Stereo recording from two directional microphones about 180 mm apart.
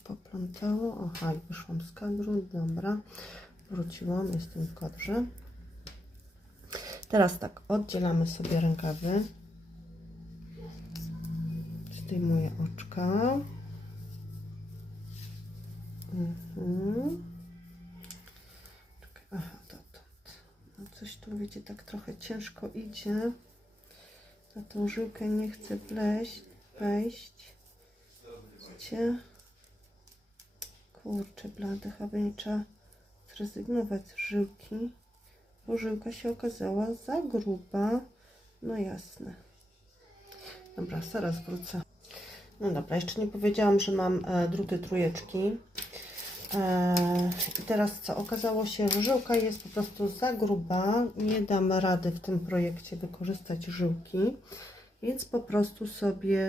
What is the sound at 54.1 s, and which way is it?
Speech, 20° left (ahead or behind).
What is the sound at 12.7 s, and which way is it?
Speech, 40° left (ahead or behind).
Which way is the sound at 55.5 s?
5° left (ahead or behind).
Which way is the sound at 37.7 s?
Centre (ahead or behind).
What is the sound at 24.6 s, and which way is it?
Speech, 5° left (ahead or behind).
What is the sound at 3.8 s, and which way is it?
Speech, 15° left (ahead or behind).